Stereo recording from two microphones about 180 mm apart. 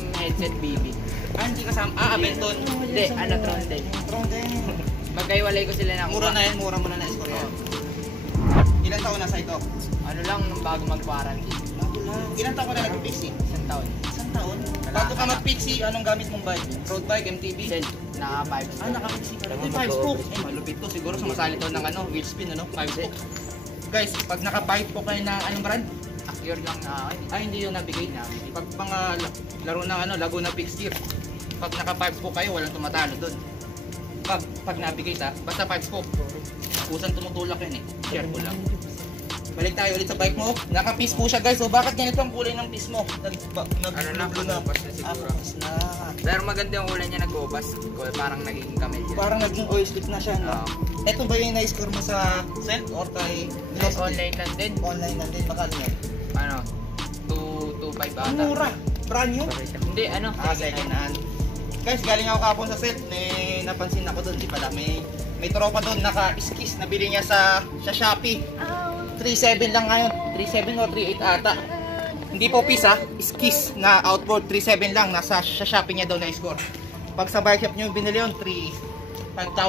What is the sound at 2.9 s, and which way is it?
Speech, 10° right (ahead or behind).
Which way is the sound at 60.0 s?
5° right (ahead or behind).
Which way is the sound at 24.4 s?
10° left (ahead or behind).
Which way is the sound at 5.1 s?
5° right (ahead or behind).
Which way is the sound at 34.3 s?
10° right (ahead or behind).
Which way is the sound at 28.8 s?
5° left (ahead or behind).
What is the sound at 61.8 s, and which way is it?
Music, 5° left (ahead or behind).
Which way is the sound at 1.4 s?
5° left (ahead or behind).